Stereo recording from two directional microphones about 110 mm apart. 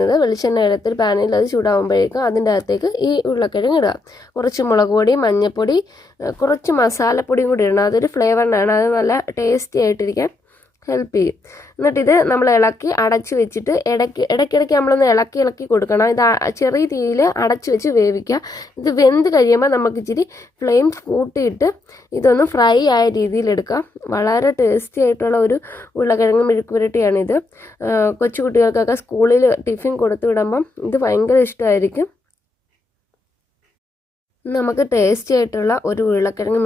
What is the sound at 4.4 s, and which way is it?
Speech, 30° left (ahead or behind).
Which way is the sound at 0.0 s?
35° left (ahead or behind).